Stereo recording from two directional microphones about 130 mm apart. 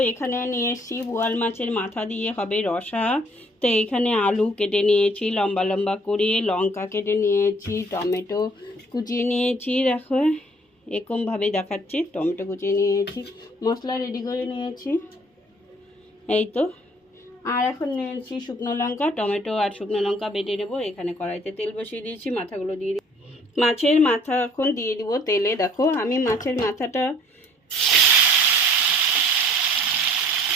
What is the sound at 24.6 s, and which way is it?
Speech, 25° left (ahead or behind).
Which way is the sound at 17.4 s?
25° left (ahead or behind).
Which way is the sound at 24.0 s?
15° left (ahead or behind).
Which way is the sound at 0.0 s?
20° left (ahead or behind).